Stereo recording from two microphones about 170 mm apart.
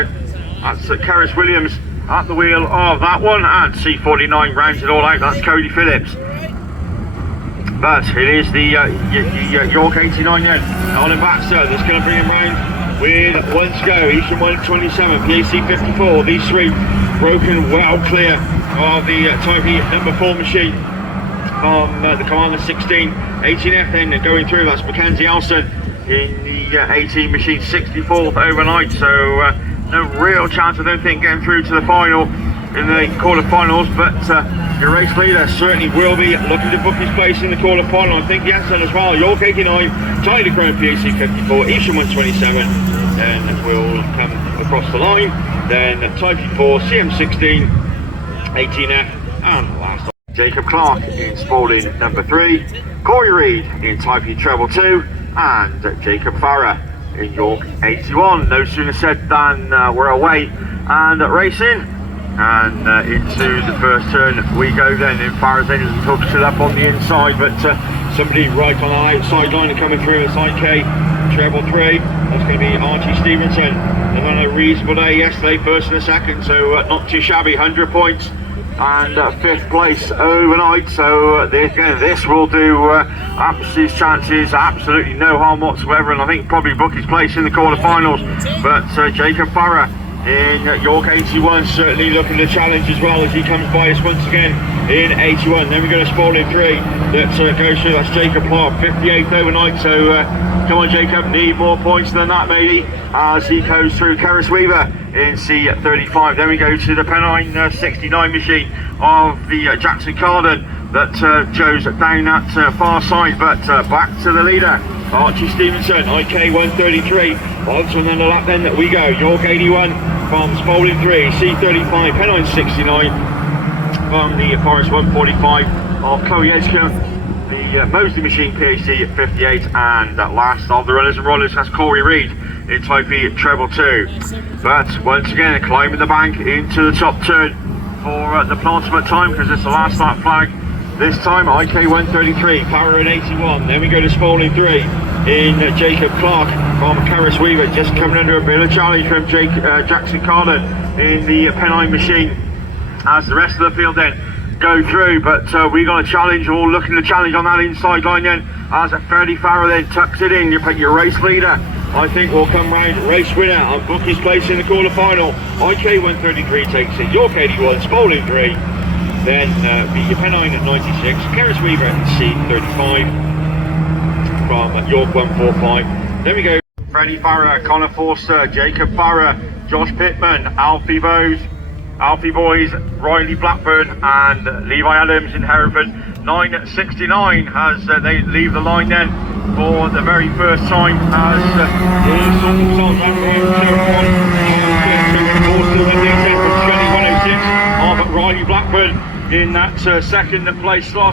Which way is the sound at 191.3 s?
5° right (ahead or behind).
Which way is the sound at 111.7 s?
Centre (ahead or behind).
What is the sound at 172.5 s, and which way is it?
Speech, 50° right (ahead or behind).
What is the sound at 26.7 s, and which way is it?
Speech, 15° right (ahead or behind).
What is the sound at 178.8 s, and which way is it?
A man's voice, 20° right (ahead or behind).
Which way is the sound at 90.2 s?
20° right (ahead or behind).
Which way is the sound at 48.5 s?
45° right (ahead or behind).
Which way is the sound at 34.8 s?
30° right (ahead or behind).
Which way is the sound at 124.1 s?
40° right (ahead or behind).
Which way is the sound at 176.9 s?
25° right (ahead or behind).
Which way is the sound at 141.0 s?
20° right (ahead or behind).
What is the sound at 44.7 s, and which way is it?
Speech, 45° right (ahead or behind).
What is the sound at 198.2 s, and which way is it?
Speech, 40° right (ahead or behind).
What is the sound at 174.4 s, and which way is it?
Speech, 45° right (ahead or behind).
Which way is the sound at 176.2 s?
45° right (ahead or behind).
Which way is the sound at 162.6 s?
50° right (ahead or behind).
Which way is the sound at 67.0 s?
30° right (ahead or behind).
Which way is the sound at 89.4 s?
10° right (ahead or behind).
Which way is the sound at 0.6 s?
20° right (ahead or behind).